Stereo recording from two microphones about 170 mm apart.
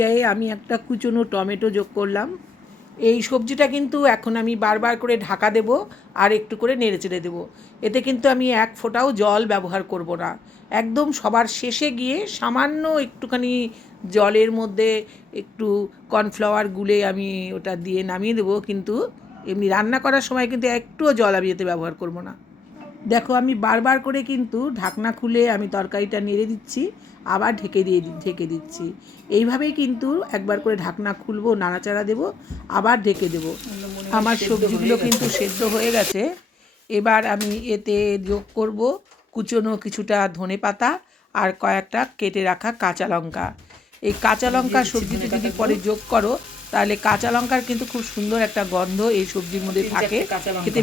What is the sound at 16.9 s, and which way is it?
Speech, 5° left (ahead or behind).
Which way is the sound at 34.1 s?
5° left (ahead or behind).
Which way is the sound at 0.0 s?
15° left (ahead or behind).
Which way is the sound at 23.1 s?
15° left (ahead or behind).